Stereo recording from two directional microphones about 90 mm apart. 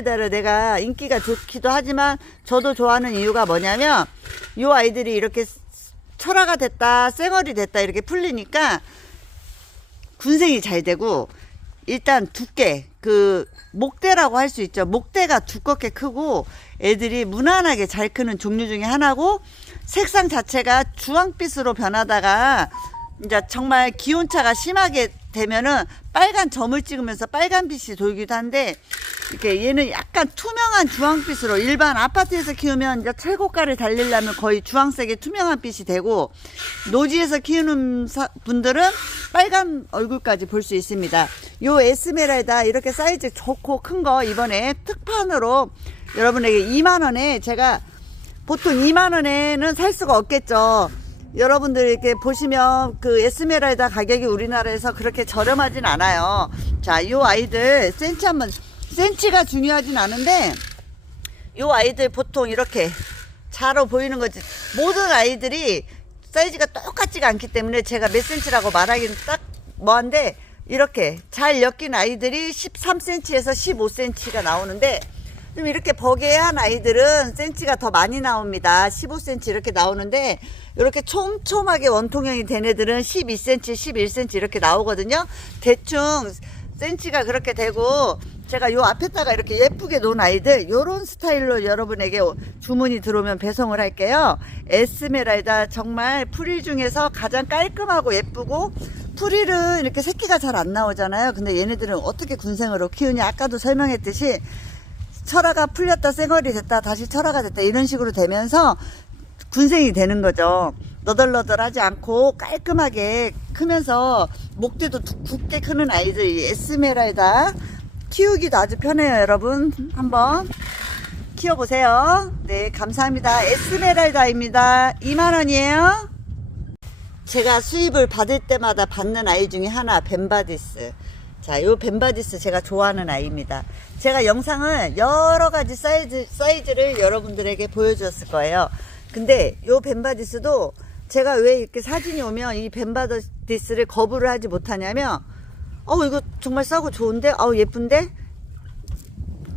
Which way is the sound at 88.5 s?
25° left (ahead or behind).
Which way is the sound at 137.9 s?
25° left (ahead or behind).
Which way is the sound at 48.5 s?
35° left (ahead or behind).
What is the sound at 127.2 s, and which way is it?
Speech, 55° left (ahead or behind).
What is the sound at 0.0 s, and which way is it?
Speech, 20° left (ahead or behind).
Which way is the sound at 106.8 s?
35° left (ahead or behind).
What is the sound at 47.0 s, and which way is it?
Speech, 50° left (ahead or behind).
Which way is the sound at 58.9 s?
60° left (ahead or behind).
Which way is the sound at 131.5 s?
80° left.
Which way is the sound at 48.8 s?
20° left (ahead or behind).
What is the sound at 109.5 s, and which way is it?
Speech, 30° left (ahead or behind).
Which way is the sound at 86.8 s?
15° left (ahead or behind).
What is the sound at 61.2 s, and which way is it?
A woman's voice, 10° left (ahead or behind).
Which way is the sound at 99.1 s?
40° left (ahead or behind).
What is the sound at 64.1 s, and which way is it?
Speech, 5° left (ahead or behind).